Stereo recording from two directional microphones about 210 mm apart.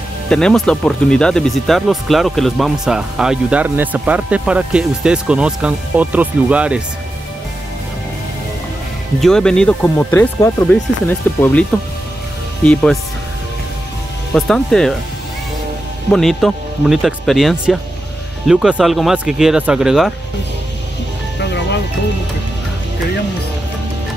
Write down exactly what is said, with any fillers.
tenemos la oportunidad de visitarlos, claro que los vamos a, a ayudar en esta parte para que ustedes conozcan otros lugares. Yo he venido como tres, cuatro veces en este pueblito y pues bastante bonito, bonita experiencia. Lucas, ¿algo más que quieras agregar? Está grabado todo lo que queríamos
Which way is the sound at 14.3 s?
Centre (ahead or behind).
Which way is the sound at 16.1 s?
Centre (ahead or behind).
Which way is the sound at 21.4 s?
55° left (ahead or behind).